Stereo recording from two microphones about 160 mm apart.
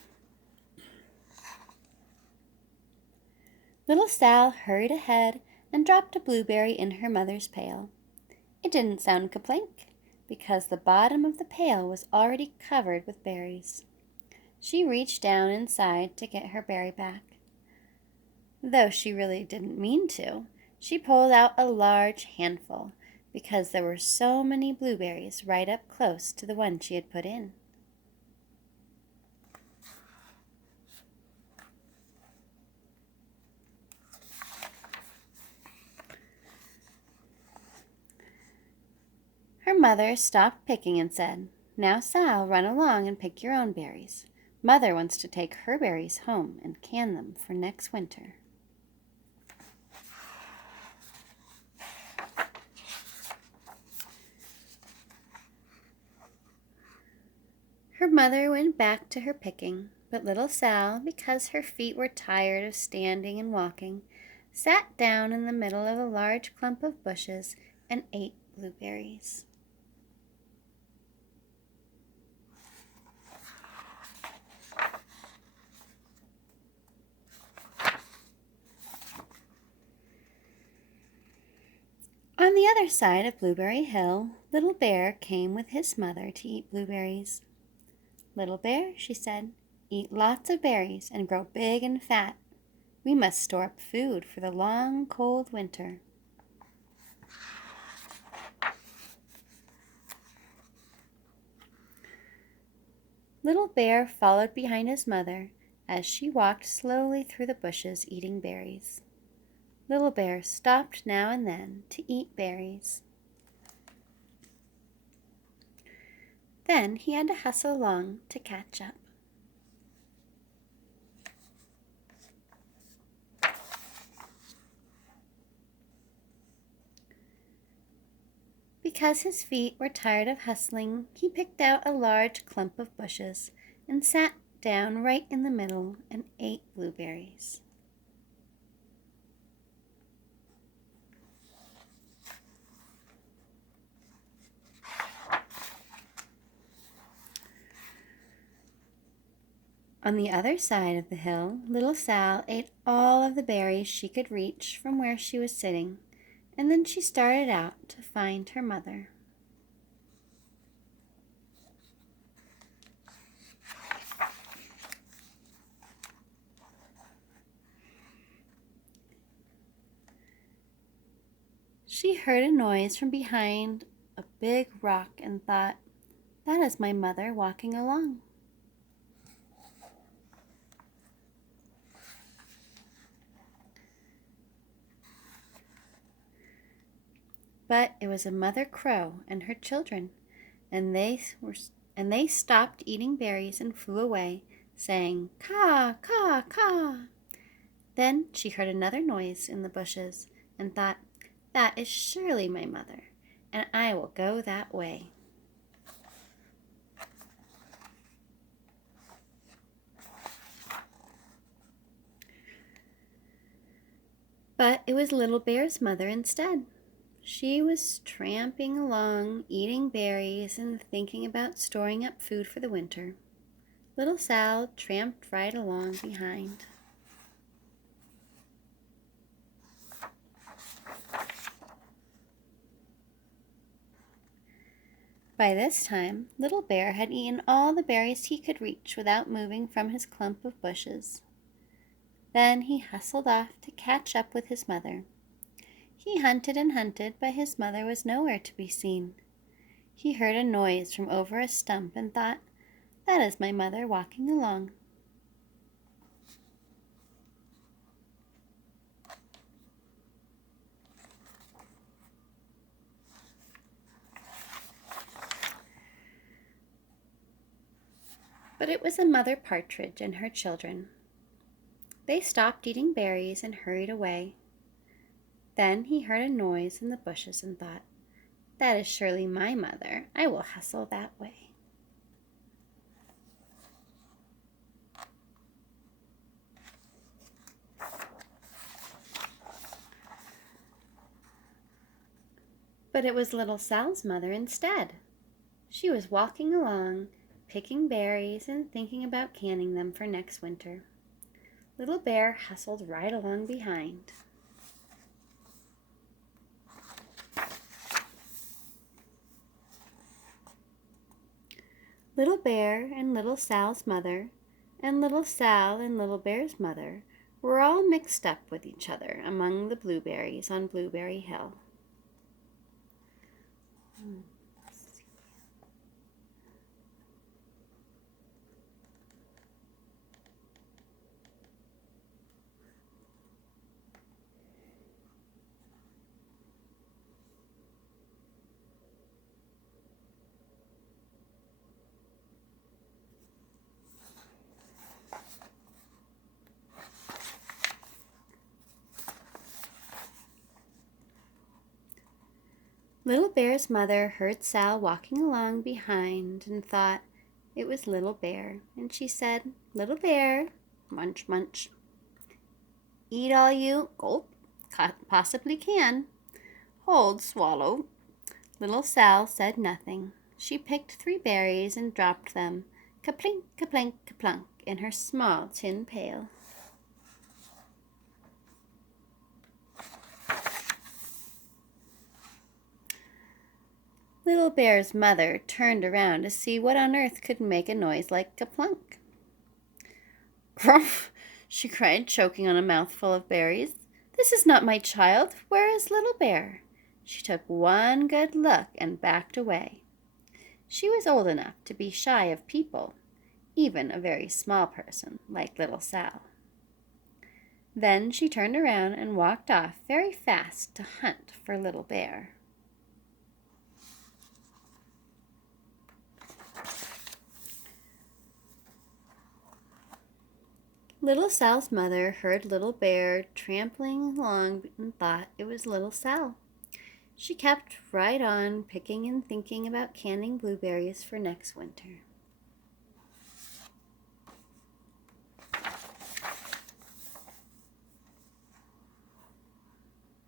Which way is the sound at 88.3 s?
55° right (ahead or behind).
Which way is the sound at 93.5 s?
55° right (ahead or behind).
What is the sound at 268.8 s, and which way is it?
Speech, 50° right (ahead or behind).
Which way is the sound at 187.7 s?
50° right (ahead or behind).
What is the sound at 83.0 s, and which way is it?
Speech, 50° right (ahead or behind).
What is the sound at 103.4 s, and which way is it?
A woman's voice, 50° right (ahead or behind).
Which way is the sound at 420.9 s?
50° right (ahead or behind).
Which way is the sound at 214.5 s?
55° right (ahead or behind).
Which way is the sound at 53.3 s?
15° right (ahead or behind).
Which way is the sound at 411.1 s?
55° right (ahead or behind).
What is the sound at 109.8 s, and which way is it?
A woman's voice, 50° right (ahead or behind).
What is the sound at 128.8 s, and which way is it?
A woman's voice, 50° right (ahead or behind).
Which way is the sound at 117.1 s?
50° right (ahead or behind).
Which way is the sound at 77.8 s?
Centre (ahead or behind).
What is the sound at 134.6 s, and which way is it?
A woman's voice, 50° right (ahead or behind).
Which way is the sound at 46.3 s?
50° right (ahead or behind).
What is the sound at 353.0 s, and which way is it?
Speech, 50° right (ahead or behind).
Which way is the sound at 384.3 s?
50° right (ahead or behind).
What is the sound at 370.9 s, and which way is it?
Speech, 50° right (ahead or behind).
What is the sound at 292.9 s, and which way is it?
A woman's voice, 50° right (ahead or behind).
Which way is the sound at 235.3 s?
55° right (ahead or behind).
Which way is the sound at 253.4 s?
50° right (ahead or behind).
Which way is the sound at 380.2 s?
15° right (ahead or behind).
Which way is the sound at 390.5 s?
50° right (ahead or behind).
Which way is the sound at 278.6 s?
50° right (ahead or behind).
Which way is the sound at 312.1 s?
50° right (ahead or behind).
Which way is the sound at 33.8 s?
10° right (ahead or behind).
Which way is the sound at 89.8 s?
30° right (ahead or behind).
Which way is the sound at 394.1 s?
50° right (ahead or behind).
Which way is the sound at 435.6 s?
10° right (ahead or behind).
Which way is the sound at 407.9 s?
50° right (ahead or behind).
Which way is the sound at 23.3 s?
45° right (ahead or behind).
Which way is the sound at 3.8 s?
50° right (ahead or behind).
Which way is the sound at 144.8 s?
Centre (ahead or behind).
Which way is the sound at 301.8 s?
50° right (ahead or behind).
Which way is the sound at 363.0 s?
50° right (ahead or behind).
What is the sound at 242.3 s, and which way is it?
A woman's voice, 50° right (ahead or behind).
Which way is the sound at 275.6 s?
50° right (ahead or behind).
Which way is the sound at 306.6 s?
10° right (ahead or behind).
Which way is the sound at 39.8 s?
50° right (ahead or behind).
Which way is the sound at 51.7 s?
10° right (ahead or behind).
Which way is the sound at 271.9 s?
50° right (ahead or behind).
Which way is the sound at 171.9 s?
50° right (ahead or behind).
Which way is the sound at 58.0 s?
55° right (ahead or behind).